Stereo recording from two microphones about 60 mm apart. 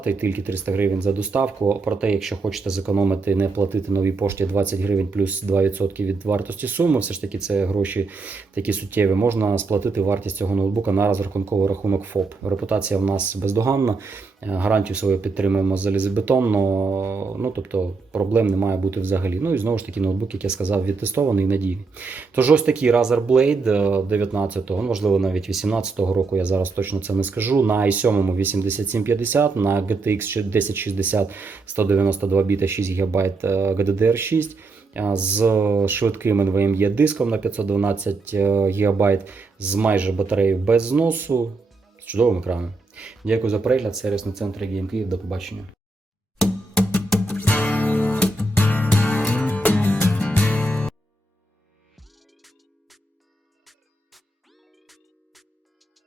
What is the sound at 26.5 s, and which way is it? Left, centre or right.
Speech, right.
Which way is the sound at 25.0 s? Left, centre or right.
Centre.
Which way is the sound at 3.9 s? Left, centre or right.
Right.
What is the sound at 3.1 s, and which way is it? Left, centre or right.
Speech, right.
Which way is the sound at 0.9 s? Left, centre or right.
Right.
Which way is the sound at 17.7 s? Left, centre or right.
Right.